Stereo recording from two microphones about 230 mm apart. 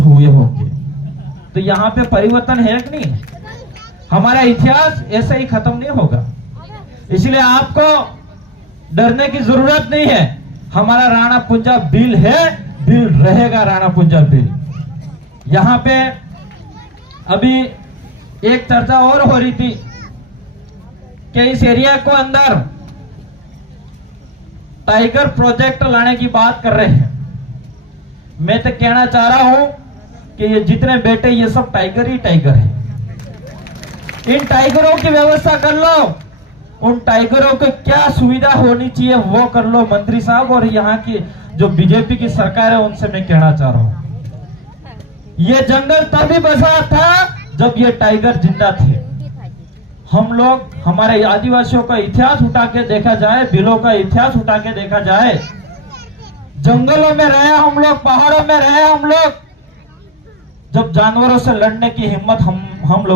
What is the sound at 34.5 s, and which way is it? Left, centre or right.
Speech, right.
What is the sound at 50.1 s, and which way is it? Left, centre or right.
A man's voice, right.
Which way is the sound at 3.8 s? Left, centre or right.
Right.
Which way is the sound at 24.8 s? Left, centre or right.
Right.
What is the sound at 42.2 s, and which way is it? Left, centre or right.
A man's voice, right.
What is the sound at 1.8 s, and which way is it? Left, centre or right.
A man's voice, right.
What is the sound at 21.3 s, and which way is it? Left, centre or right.
Speech, right.